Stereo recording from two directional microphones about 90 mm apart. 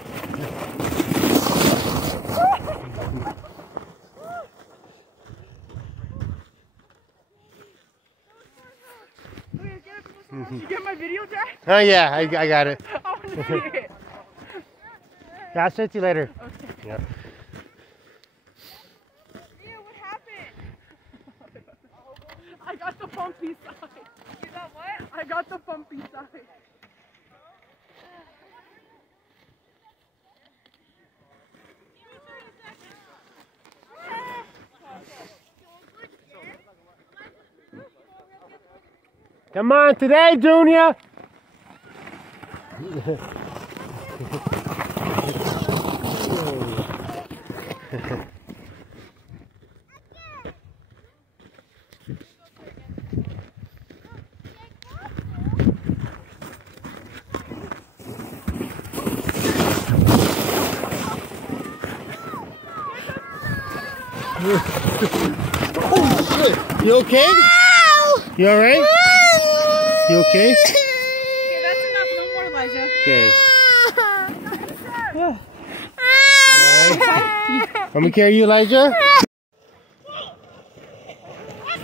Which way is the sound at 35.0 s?
10° left (ahead or behind).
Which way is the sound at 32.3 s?
15° left (ahead or behind).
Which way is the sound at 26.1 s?
35° left (ahead or behind).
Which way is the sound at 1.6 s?
65° right (ahead or behind).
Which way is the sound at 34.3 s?
10° right (ahead or behind).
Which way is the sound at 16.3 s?
10° left (ahead or behind).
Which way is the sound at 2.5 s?
25° right (ahead or behind).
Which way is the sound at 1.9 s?
45° right (ahead or behind).